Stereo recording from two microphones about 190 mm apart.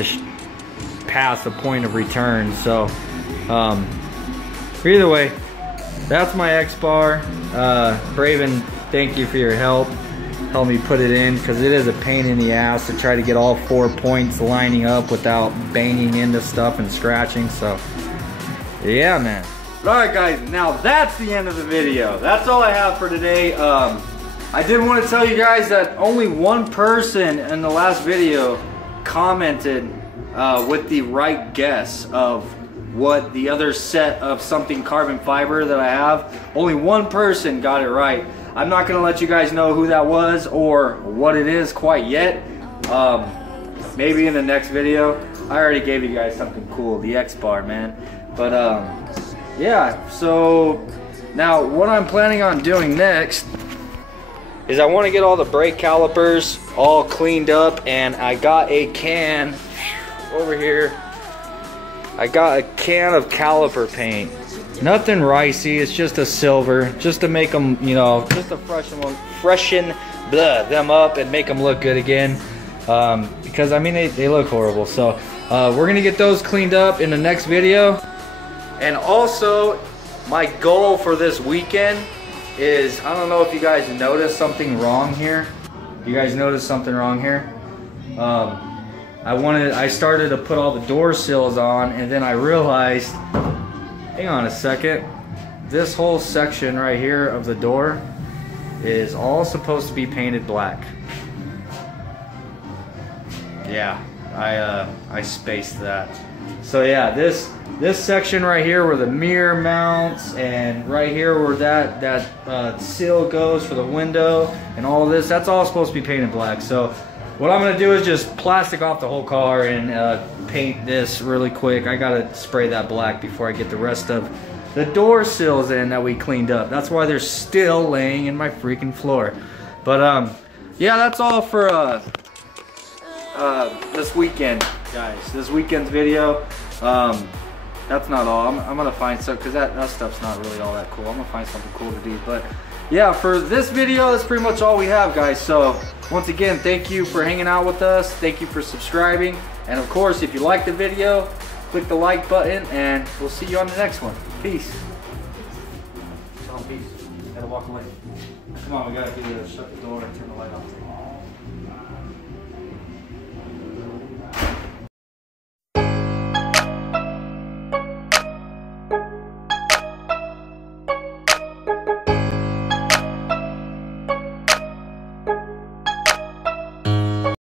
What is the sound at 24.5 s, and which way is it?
Speech, 20° left (ahead or behind).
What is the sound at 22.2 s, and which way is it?
Speech, centre (ahead or behind).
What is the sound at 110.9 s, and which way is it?
Speech, 10° left (ahead or behind).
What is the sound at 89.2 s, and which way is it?
Speech, 5° left (ahead or behind).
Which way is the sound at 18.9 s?
15° right (ahead or behind).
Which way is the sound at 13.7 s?
Centre (ahead or behind).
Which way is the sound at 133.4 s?
Centre (ahead or behind).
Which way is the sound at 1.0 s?
10° right (ahead or behind).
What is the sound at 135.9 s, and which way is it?
Speech, 5° right (ahead or behind).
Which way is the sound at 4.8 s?
10° right (ahead or behind).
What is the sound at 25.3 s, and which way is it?
Speech, centre (ahead or behind).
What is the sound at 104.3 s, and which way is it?
Speech, 5° left (ahead or behind).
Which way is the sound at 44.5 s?
5° left (ahead or behind).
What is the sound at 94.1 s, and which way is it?
Speech, centre (ahead or behind).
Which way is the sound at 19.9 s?
Centre (ahead or behind).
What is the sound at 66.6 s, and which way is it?
Speech, centre (ahead or behind).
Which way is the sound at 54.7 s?
5° right (ahead or behind).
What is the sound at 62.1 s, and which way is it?
Speech, centre (ahead or behind).